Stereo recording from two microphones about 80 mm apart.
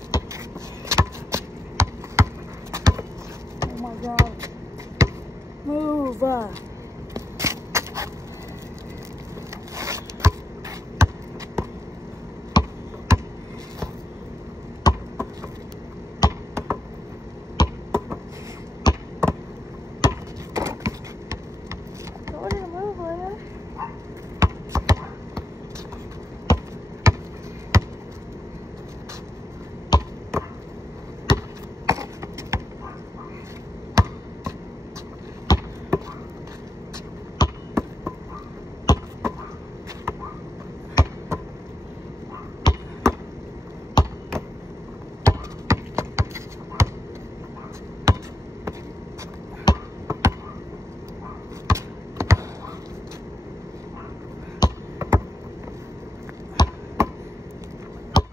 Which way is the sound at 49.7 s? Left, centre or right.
Left.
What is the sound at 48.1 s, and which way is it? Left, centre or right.
Basketball bounce, right.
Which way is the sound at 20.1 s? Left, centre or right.
Right.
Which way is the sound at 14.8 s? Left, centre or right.
Left.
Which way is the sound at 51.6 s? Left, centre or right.
Right.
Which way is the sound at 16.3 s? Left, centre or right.
Right.